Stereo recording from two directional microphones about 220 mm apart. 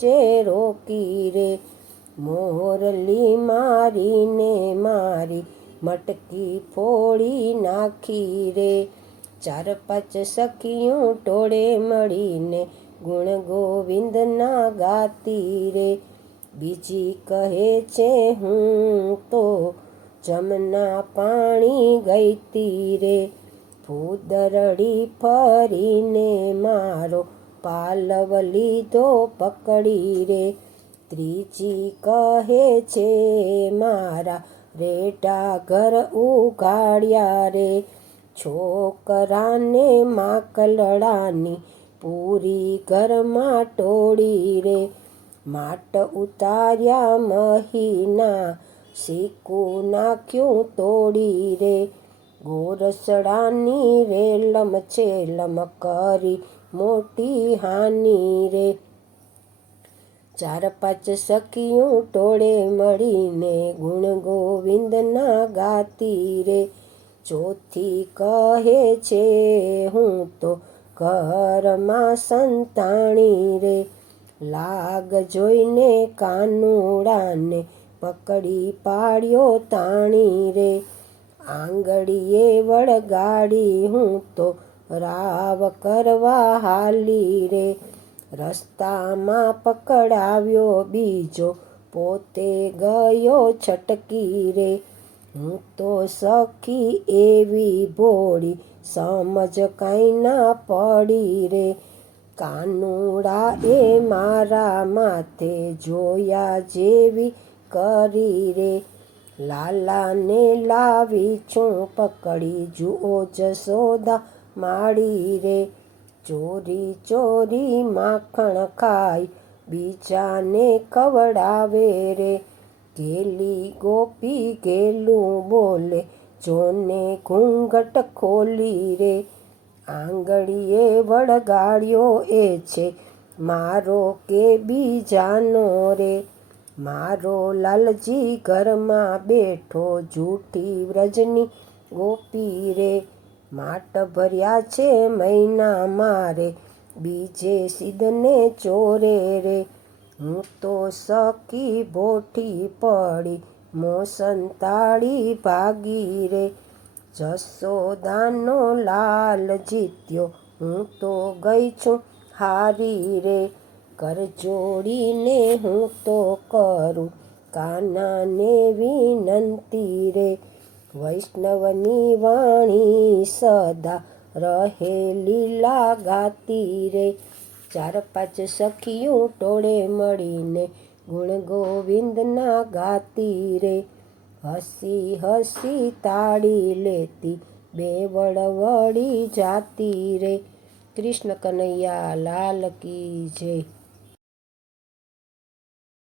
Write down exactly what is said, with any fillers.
વચ્ચે રોકી રે, મોરલી મારીને મારી મટકી ફોડી નાખી રે, ચાર પાંચ સખીયું ટોળે મળીને ગુણ ગોવિંદના ગાતી રે, બીજી કહે છે હું તો જમના પાણી ગઈતી રે, ફૂદરડી ફરીને મારો પાલવ લીધો પકડી રે, ત્રીજી કહે છે મારા રેટા ઘર ઉઘાડ્યા રે, છોકરાને માકલડાની પૂરી ઘરમાં ટોળી રે, માટ ઉતાર્યા મહીના શીકું નાખ્યું તોડી રે, ગોરસડાની રેલમ છેલમ કરી મોટી હાની રે, ચાર પાંચ સખીયું ટોળે મળીને ગુણ ગોવિંદના ગાતી રે, ચોથી કહે છે હું તો ઘરમાં સંતાણી રે, લાગ જોઈને કાનુડાને પકડી પાડ્યો તાણી રે, આંગળીએ વળગાડી હું તો રાવ કરવા હાલી રે, રસ્તામાં પકડાવ્યો બીજો પોતે ગયો છટકી રે, હું તો સખી એવી ભોળી સમજ કાંઈ ના પડી રે, કાનુડા એ મારા માથે જોયા જેવી કરી રે, લાલાને લાવી છું પકડી જુઓ જશોદા માડી રે, ચોરી ચોરી માખણ ખાઈ બીજાને ખવડાવે રે, ઘેલી ગોપી ઘેલું બોલે જોને ઘૂંઘટ ખોલી રે, આંગળીએ વળગાડ્યો એ છે મારો કે બીજાનો રે, મારો લાલજી ઘરમાં બેઠો જૂઠી વ્રજની ગોપી રે, માટ ભર્યા છે મહિના મારે બીજે સિદ્ધને ચોરે રે, હું તો સખી ભોઠી પડી મોસંતાળી ભાગી રે, જશોદાનો લાલ જીત્યો હું તો ગઈ છું હારી રે, કર જોડીને હું તો કરું કાનાને વિનંતી રે, વૈષ્ણવની વાણી સદા રહે લીલા ગાતી રે, ચાર પાંચ સખીયું ટોળે મળીને ગુણ ગોવિંદના ગાતી રે, હસી હસી તાળી લેતી બે વળવળી જાતી રે, કૃષ્ણ કનૈયા લાલ કી જય।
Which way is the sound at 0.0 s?
10° right (ahead or behind).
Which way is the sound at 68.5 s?
10° right (ahead or behind).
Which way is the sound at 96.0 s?
15° right (ahead or behind).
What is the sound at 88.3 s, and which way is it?
Music, 10° right (ahead or behind).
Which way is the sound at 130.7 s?
15° right (ahead or behind).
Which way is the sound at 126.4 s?
15° right (ahead or behind).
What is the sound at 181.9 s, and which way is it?
Speech, 5° right (ahead or behind).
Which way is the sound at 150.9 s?
15° right (ahead or behind).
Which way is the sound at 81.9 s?
10° right (ahead or behind).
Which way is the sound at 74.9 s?
10° right (ahead or behind).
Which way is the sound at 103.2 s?
15° right (ahead or behind).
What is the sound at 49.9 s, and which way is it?
Mantra, 10° right (ahead or behind).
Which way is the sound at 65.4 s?
15° right (ahead or behind).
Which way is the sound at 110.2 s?
10° right (ahead or behind).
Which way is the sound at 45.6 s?
10° right (ahead or behind).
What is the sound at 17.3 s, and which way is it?
Speech, 10° right (ahead or behind).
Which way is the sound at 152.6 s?
15° right (ahead or behind).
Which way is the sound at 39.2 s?
10° right (ahead or behind).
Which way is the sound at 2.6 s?
10° right (ahead or behind).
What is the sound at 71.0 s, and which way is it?
Mantra, 10° left (ahead or behind).